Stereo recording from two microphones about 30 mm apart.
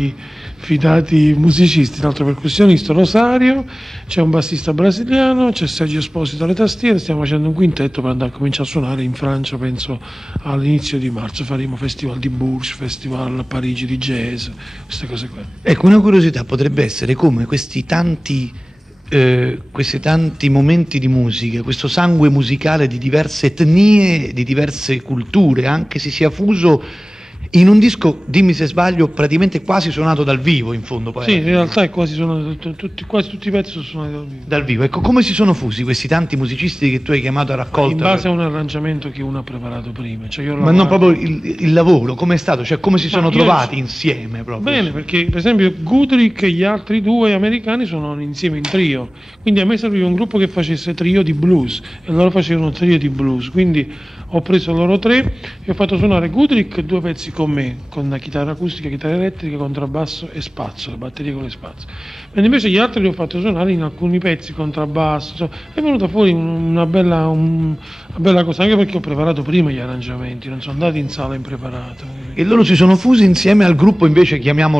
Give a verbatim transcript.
fidati musicisti, un altro percussionista, Rosario, c'è un bassista brasiliano, c'è Sergio Esposito alle tastiere, stiamo facendo un quintetto per andare a cominciare a suonare in Francia, penso all'inizio di marzo, faremo festival di Bourges, festival a Parigi di jazz, queste cose qua. Ecco, una curiosità potrebbe essere come questi tanti Eh, questi tanti momenti di musica, questo sangue musicale di diverse etnie, di diverse culture, anche si sia fuso in un disco, dimmi se sbaglio, praticamente quasi suonato dal vivo in fondo. Poi sì, in realtà è quasi suonato, tutti, quasi tutti i pezzi sono suonati dal vivo. Dal vivo, ecco, come si sono fusi questi tanti musicisti che tu hai chiamato a raccolta? In base a un arrangiamento che uno ha preparato prima. Cioè io Ma non proprio il, il lavoro, come è stato? Cioè come si sono Ma trovati io... insieme proprio? Bene, perché per esempio Goodrich e gli altri due americani sono insieme in trio, quindi a me serviva un gruppo che facesse trio di blues e loro facevano trio di blues, quindi ho preso loro tre e ho fatto suonare Goodrich due pezzi con me, con la chitarra acustica, chitarra elettrica, contrabbasso e spazzole, batterie con le spazzole. Mentre invece gli altri li ho fatto suonare in alcuni pezzi contrabbasso, cioè, è venuta fuori una bella, un, una bella cosa, anche perché ho preparato prima gli arrangiamenti, non sono andati in sala impreparati. E loro si sono fusi insieme al gruppo invece, chiamiamolo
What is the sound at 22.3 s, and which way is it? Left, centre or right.
Speech, centre.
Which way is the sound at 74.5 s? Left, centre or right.
Centre.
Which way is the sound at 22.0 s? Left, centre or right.
Right.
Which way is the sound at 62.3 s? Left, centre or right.
Centre.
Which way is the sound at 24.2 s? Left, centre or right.
Centre.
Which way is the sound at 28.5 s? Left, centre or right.
Centre.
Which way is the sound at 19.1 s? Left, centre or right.
Right.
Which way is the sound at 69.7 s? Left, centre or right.
Centre.